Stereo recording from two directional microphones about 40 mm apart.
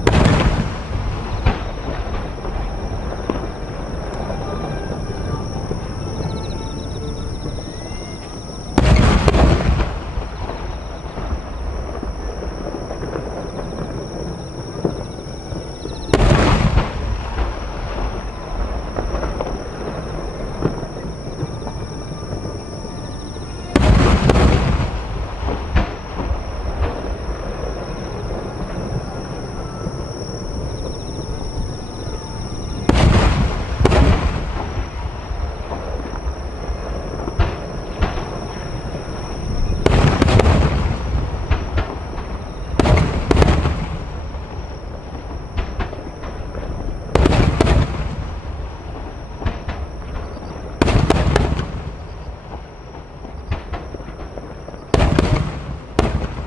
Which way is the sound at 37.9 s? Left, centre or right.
Centre.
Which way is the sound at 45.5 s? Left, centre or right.
Centre.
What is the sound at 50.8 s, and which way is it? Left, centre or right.
Fireworks, centre.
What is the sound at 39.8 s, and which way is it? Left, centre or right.
Fireworks, centre.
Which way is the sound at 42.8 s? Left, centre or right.
Centre.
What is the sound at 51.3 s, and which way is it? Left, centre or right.
Fireworks, centre.